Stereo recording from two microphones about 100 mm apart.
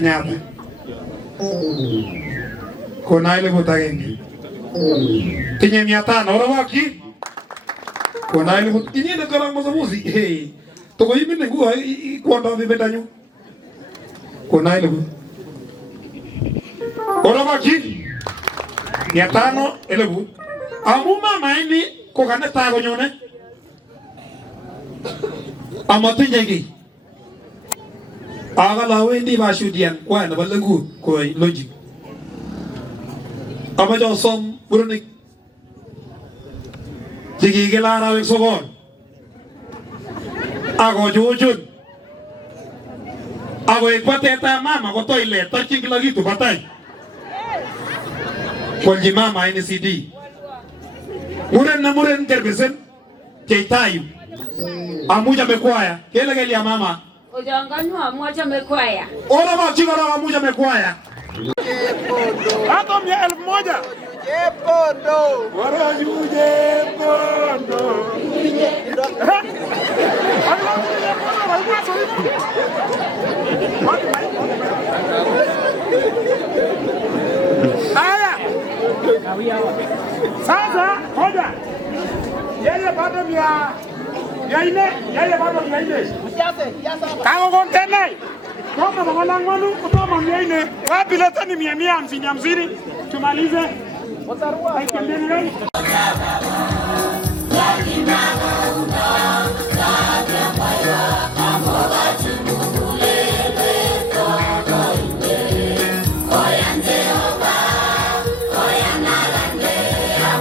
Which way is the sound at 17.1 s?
5° right (ahead or behind).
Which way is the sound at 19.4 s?
15° right (ahead or behind).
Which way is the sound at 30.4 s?
20° right (ahead or behind).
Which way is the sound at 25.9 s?
15° right (ahead or behind).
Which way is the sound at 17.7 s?
20° right (ahead or behind).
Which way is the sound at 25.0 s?
50° right (ahead or behind).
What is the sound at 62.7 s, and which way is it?
Speech, 10° right (ahead or behind).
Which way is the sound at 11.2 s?
15° right (ahead or behind).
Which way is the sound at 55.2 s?
15° right (ahead or behind).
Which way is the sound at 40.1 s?
40° left (ahead or behind).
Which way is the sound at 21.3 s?
15° right (ahead or behind).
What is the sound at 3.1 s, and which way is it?
Speech, 15° right (ahead or behind).